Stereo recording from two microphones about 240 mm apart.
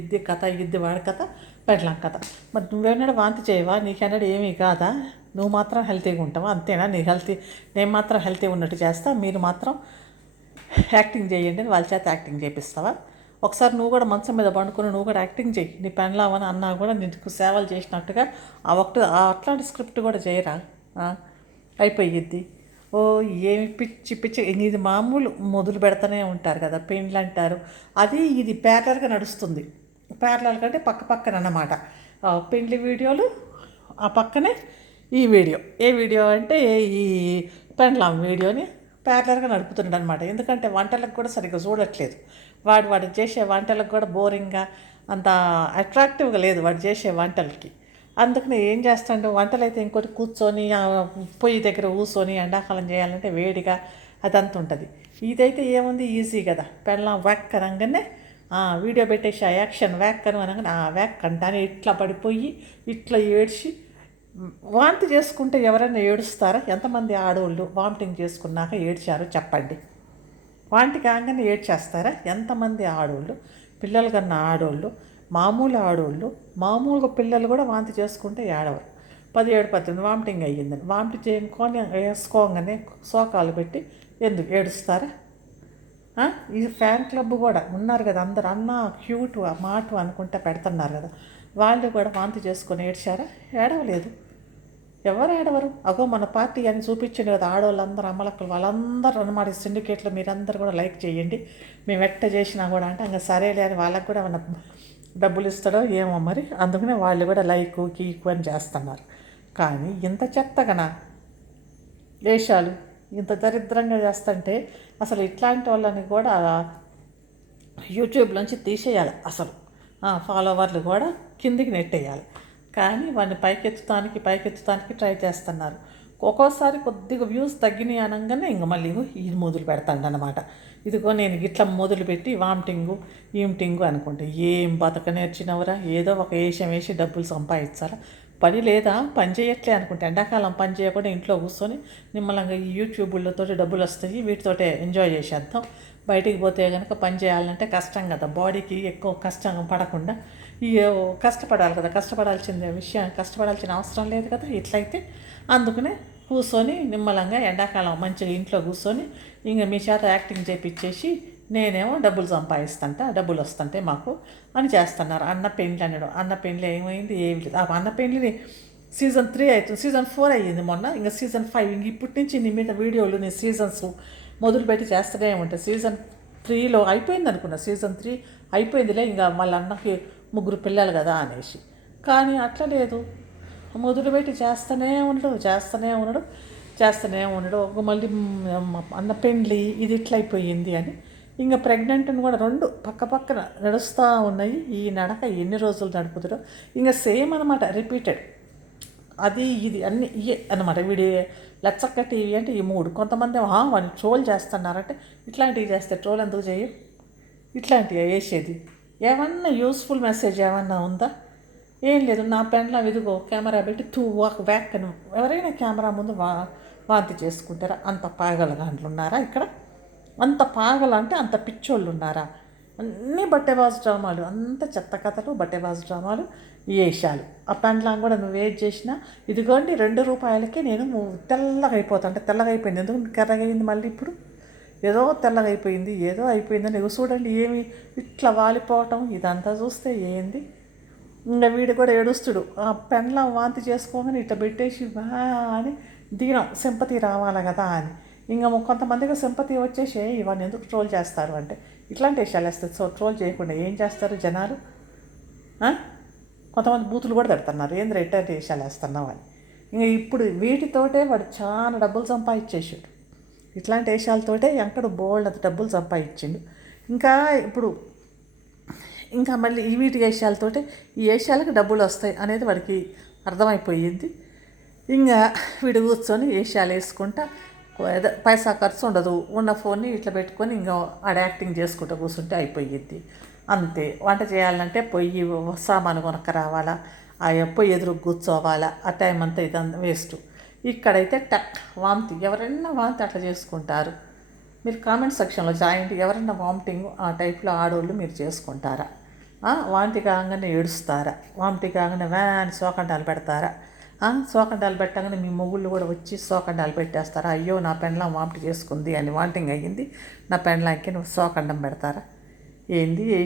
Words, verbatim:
ఇది కథ ఇది వాడి కథ పెళ్ళాం కథ. మరి నువ్వేమన్నా వాంతి చేయవా? నీకన్నాడు ఏమీ కాదా? నువ్వు మాత్రం హెల్తీగా ఉంటావా? అంతేనా? నీ హెల్తీ నేను మాత్రం హెల్తీగా ఉన్నట్టు చేస్తా, మీరు మాత్రం యాక్టింగ్ చేయండి, వాళ్ళ చేత యాక్టింగ్ చేపిస్తావా? ఒకసారి నువ్వు కూడా మంచం మీద పండుకొని నువ్వు కూడా యాక్టింగ్ చేయి. నీ పెళ్ళామని అన్నా కూడా నీకు సేవలు చేసినట్టుగా ఆ ఒకటి అట్లాంటి స్క్రిప్ట్ కూడా చేయరా? అయిపోయిద్ది. ఓ ఏమి పిచ్చి పిచ్చి ఇది మామూలు మొదలు పెడతానే ఉంటారు కదా, పెండ్లు అంటారు. అది ఇది ప్యారలల్గా నడుస్తుంది. ప్యారలల్ కంటే పక్క పక్కన అన్నమాట పెండ్లి వీడియోలు, ఆ పక్కనే ఈ వీడియో. ఏ వీడియో అంటే ఈ పెండ్లాం వీడియోని ప్యారలల్గా నడుపుతున్నాడు అనమాట. ఎందుకంటే వంటలకు కూడా సరిగ్గా చూడట్లేదు. వాడు వాడు చేసే వంటలకు కూడా బోరింగ్గా అంత అట్రాక్టివ్గా లేదు వాడు చేసే వంటలకి. అందుకని ఏం చేస్తాడు, వంటలు అయితే ఇంకోటి కూర్చొని పొయ్యి దగ్గర కూర్చొని ఎండాకాలం చేయాలంటే వేడిగా అదంతా ఉంటుంది. ఇదైతే ఏముంది, ఈజీ కదా. పెళ్ళం వ్యాక్ అనగానే వీడియో పెట్టేసి ఆ యాక్షన్ వ్యాక్ అని అనగానే ఆ వ్యాక్ అంటానే ఇట్లా పడిపోయి ఇట్లా ఏడ్చి వాంతి చేసుకుంటే ఎవరైనా ఏడుస్తారా? ఎంతమంది ఆడవాళ్ళు వామిటింగ్ చేసుకున్నాక ఏడ్చారు చెప్పండి? వాంతి కాగానే ఏడ్చేస్తారా? ఎంతమంది ఆడవాళ్ళు, పిల్లలు కన్నా ఆడవాళ్ళు, మామూలు ఆడవాళ్ళు, మామూలుగా పిల్లలు కూడా వాంతి చేసుకుంటే ఏడవరు. పదిహేడు పద్దెనిమిది వామిటింగ్ అయ్యిందని వామిటి చేయనుకొని వేసుకోగానే శోకాలు పెట్టి ఎందుకు ఏడుస్తారా? ఈ ఫ్యాన్ క్లబ్ కూడా ఉన్నారు కదా అందరు, అన్న క్యూట్ మాట అనుకుంటా పెడుతున్నారు కదా, వాళ్ళు కూడా వాంతి చేసుకొని ఏడ్చారా? ఏడవలేదు. ఎవరు ఏడవరు? అగో మన పార్టీ అని చూపించండి కదా ఆడవాళ్ళందరూ, అమ్మలక్కలు వాళ్ళందరూ అన్నమాట. సిండికేట్లో మీరందరూ కూడా లైక్ చేయండి, మేము ఎట్ట చేసినా కూడా అంటే ఇంకా సరేలే అని వాళ్ళకు కూడా ఏమన్నా డబ్బులు ఇస్తాడో ఏమో మరి, అందుకనే వాళ్ళు కూడా లైక్ కీకు అని చేస్తున్నారు. కానీ ఇంత చెత్తగనా వేషాలు, ఇంత దరిద్రంగా చేస్తుంటే అసలు ఇట్లాంటి వాళ్ళని కూడా యూట్యూబ్లోంచి తీసేయాలి, అసలు ఫాలోవర్లు కూడా కిందికి నెట్టేయాలి. కానీ వాడిని పైకెత్తుతానికి పైకెత్తుతానికి ట్రై చేస్తున్నారు. ఒక్కోసారి కొద్దిగా వ్యూస్ తగ్గినాయి అనగానే ఇంక మళ్ళీ ఇది మొదలు పెడతాడు అనమాట. ఇదిగో నేను ఇట్లా మొదలుపెట్టి వామిటింగు ఈమిటింగు అనుకుంటే ఏం బతక నేర్చినవరా? ఏదో ఒక వేషం వేసి డబ్బులు సంపాదించాలా? పని లేదా? పని చేయట్లే అనుకుంటే ఎండాకాలం పని చేయకుండా ఇంట్లో కూర్చొని నిమ్మలంగా ఈ యూట్యూబులతో డబ్బులు వస్తాయి, వీటితోటే ఎంజాయ్ చేసేద్దాం. బయటికి పోతే కనుక పని చేయాలంటే కష్టం కదా, బాడీకి ఎక్కువ కష్టం పడకుండా ఈ కష్టపడాలి కదా, కష్టపడాల్సిన విషయం కష్టపడాల్సిన అవసరం లేదు కదా ఇట్లయితే. అందుకనే కూర్చొని నిమ్మలంగా ఎండాకాలం మంచిగా ఇంట్లో కూర్చొని ఇంకా మీ చేత యాక్టింగ్ చేపించేసి నేనేమో డబ్బులు సంపాదిస్తాంట, డబ్బులు వస్తుంటే మాకు అని చేస్తున్నారు. అన్న పెండ్లి అన్నాడు. అన్న పెండ్లి ఏమైంది? ఏమి లేదు. ఆ అన్న పెండ్లిని సీజన్ త్రీ అవుతుంది, సీజన్ ఫోర్ అయ్యింది మొన్న, ఇంకా సీజన్ ఫైవ్ ఇంక ఇప్పటి నుంచి నీ మీద వీడియోలు నీ సీజన్స్ మొదలుపెట్టి చేస్తూనే ఉంటాయి. సీజన్ త్రీలో అయిపోయింది అనుకున్నా, సీజన్ త్రీ అయిపోయిందిలే ఇంకా మళ్ళీ అన్నకి ముగ్గురు పిల్లలు కదా అనేసి. కానీ అట్లా లేదు, మొదలుపెట్టి చేస్తూనే ఉండడు చేస్తూనే ఉండడు చేస్తూనే ఉండడు ఒక మళ్ళీ అన్న పెండ్లి ఇది ఇట్లా అయిపోయింది అని ఇంకా ప్రెగ్నెంట్ని కూడా రెండు పక్క పక్కన నడుస్తూ ఉన్నాయి. ఈ నడక ఎన్ని రోజులు నడుపుతారో ఇంకా సేమ్ అనమాట, రిపీటెడ్ అది ఇది అన్ని ఇయే అనమాట. వీడి లచ్చక్క టీవీ అంటే ఈ మూడు. కొంతమంది వాడిని ట్రోల్ చేస్తున్నారంటే ఇట్లాంటివి చేస్తే ట్రోల్ ఎందుకు చేయు, ఇట్లాంటివి వేసేది ఏమన్నా యూస్ఫుల్ మెసేజ్ ఏమన్నా ఉందా? ఏం లేదు. నా పెన్లో ఇదిగో కెమెరా పెట్టి టూ వాక్ వ్యాక్ అని ఎవరైనా కెమెరా ముందు వా వాంతి చేసుకుంటారా? అంత పాగలగాండ్లు ఉన్నారా ఇక్కడ? అంత పాగల అంటే అంత పిచ్చోళ్ళు ఉన్నారా? అన్నీ బట్టెబాజు డ్రామాలు, అంత చెత్త కథలు, బట్టెబాజు డ్రామాలు, వేషాలు. ఆ పెండ్లాం కూడా నువ్వు వెయిట్ చేసినా ఇదిగోండి రెండు రూపాయలకే నేను తెల్లగా అయిపోతా అంటే తెల్లగా అయిపోయింది. ఎందుకు కర్రగా అయింది మళ్ళీ ఇప్పుడు? ఏదో తెల్లగా అయిపోయింది, ఏదో అయిపోయిందని ఇవి చూడండి ఏమి ఇట్లా వాలిపోవటం ఇదంతా చూస్తే ఏంది. ఇంకా వీడు కూడా ఏడుస్తుడు. ఆ పెండ్లా వాంతి చేసుకోగానే ఇట్లా పెట్టేసి బా అని దిగడం, సింపతి రావాలి కదా అని. ఇంకా కొంతమందికి సింపతి వచ్చేసి ఇవన్నీ ఎందుకు ట్రోల్ చేస్తారు అంటే ఇట్లాంటి విషయాలు వేస్తుంది. సో ట్రోల్ చేయకుండా ఏం చేస్తారు జనాలు? కొంతమంది బూతులు కూడా పెడుతున్నారు, ఏంద్ర ఎట్లాంటి విషయాలు వేస్తున్నావు అని. ఇంకా ఇప్పుడు వీటితోటే వాడు చాలా డబ్బులు సంపాదించేసాడు. ఇట్లాంటి విషయాలతోటే ఎక్కడ బోల్డ్ అంత డబ్బులు సంపాదించిండు. ఇంకా ఇప్పుడు ఇంకా మళ్ళీ ఈ వీటి విషయాలతోటే ఈ విషయాలకు డబ్బులు వస్తాయి అనేది వాడికి అర్థమైపోయింది. ఇంకా వీడు కూర్చొని వేషాలు వేసుకుంటా పైసా ఖర్చు ఉండదు, ఉన్న ఫోన్ని ఇట్లా పెట్టుకొని ఇంకా ఆడ యాక్టింగ్ చేసుకుంటూ కూర్చుంటే అయిపోయింది అంతే. వంట చేయాలంటే పొయ్యి సామాను కొనక్క రావాలా, ఆ పొయ్యి ఎదురు కూర్చోవాలా, ఆ టైం అంతా ఇదంతా వేస్ట్. ఇక్కడైతే టక్ వామిటింగ్, ఎవరైనా వామిటి అట్లా చేసుకుంటారు. మీరు కామెంట్ సెక్షన్లో జాయింట్ ఎవరైనా వామిటింగ్ ఆ టైప్లో ఆడవాళ్ళు మీరు చేసుకుంటారా? వామిటి కాగానే ఏడుస్తారా? వామిటి కాగానే వ్యాన్ సోకండాలు పెడతారా? సోకండాలు పెట్టగానే మీ మొగుళ్ళు కూడా వచ్చి సోకండాలు పెట్టేస్తారా? అయ్యో నా పెండ్లాం వామిటి చేసుకుంది అని వామిటింగ్ అయ్యింది, నా పెండ్లాంకి నువ్వు సోకండం పెడతారా? ఏంది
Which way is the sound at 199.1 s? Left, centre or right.
Right.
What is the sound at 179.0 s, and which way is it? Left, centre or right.
A woman's voice, centre.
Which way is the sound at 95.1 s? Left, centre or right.
Right.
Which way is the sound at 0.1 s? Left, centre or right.
Right.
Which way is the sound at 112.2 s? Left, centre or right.
Right.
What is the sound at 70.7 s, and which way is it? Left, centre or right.
A woman's voice, right.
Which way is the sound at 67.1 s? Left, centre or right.
Right.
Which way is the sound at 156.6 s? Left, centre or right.
Right.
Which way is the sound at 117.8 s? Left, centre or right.
Right.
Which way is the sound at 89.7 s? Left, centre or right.
Right.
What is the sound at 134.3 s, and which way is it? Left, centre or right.
A woman's voice, right.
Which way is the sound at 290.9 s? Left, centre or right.
Centre.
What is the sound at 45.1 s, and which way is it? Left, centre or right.
A woman's voice, right.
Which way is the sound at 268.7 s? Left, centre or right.
Centre.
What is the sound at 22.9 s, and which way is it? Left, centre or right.
A woman's voice, right.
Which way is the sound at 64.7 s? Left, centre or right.
Right.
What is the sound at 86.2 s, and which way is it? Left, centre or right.
Speech, right.